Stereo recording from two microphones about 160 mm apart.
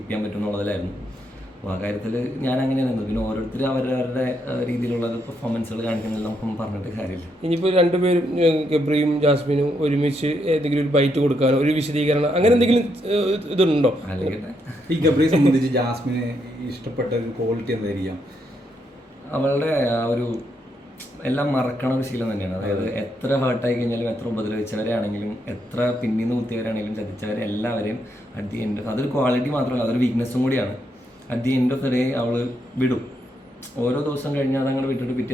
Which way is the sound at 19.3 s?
15° left (ahead or behind).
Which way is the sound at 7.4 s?
40° right (ahead or behind).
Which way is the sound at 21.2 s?
10° left (ahead or behind).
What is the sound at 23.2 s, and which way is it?
A man's voice, 15° left (ahead or behind).